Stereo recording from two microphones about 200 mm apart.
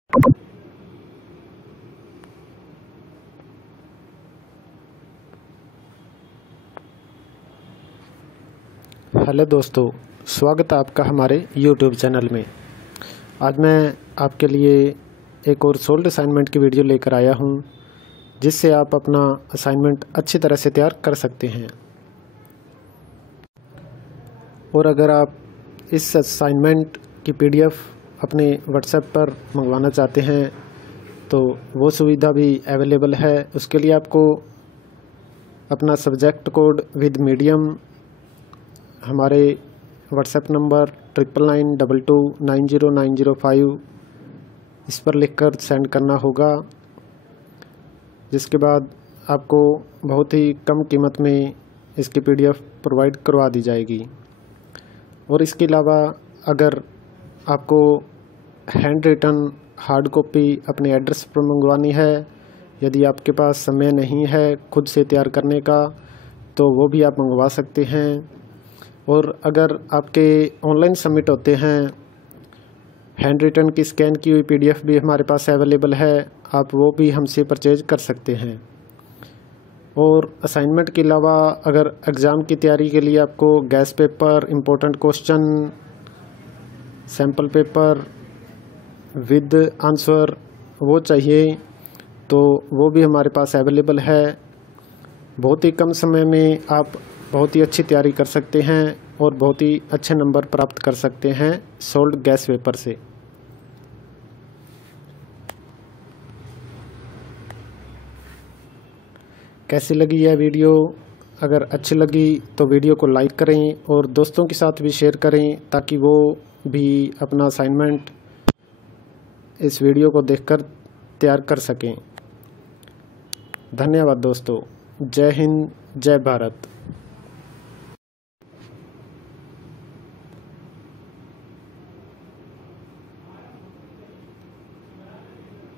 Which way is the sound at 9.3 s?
45° left (ahead or behind).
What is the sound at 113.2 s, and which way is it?
Speech, 40° left (ahead or behind).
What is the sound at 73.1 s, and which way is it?
Speech, 40° left (ahead or behind).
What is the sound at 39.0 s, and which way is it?
Speech, 40° left (ahead or behind).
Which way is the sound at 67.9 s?
40° left (ahead or behind).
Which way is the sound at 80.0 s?
35° left (ahead or behind).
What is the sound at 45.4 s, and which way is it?
Speech, 40° left (ahead or behind).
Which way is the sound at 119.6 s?
40° left (ahead or behind).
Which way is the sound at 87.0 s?
40° left (ahead or behind).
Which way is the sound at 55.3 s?
40° left (ahead or behind).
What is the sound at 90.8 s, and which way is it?
Speech, 40° left (ahead or behind).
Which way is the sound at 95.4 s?
40° left (ahead or behind).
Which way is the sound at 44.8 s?
40° left (ahead or behind).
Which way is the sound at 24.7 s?
45° left (ahead or behind).